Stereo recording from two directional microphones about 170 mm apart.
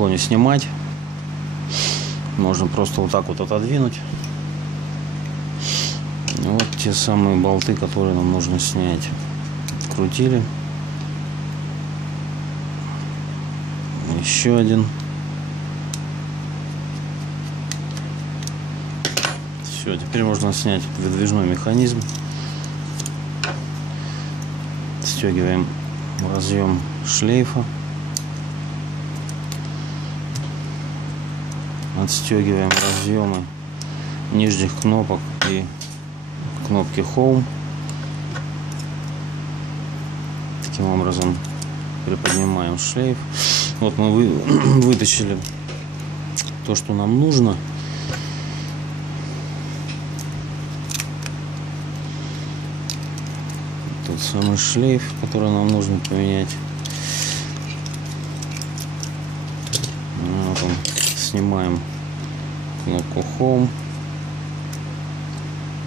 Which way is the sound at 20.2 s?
55° right (ahead or behind).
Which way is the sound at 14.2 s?
55° right (ahead or behind).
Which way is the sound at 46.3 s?
55° right (ahead or behind).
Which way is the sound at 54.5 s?
55° right (ahead or behind).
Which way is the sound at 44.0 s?
55° right (ahead or behind).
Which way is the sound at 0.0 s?
55° right (ahead or behind).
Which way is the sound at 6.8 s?
60° right (ahead or behind).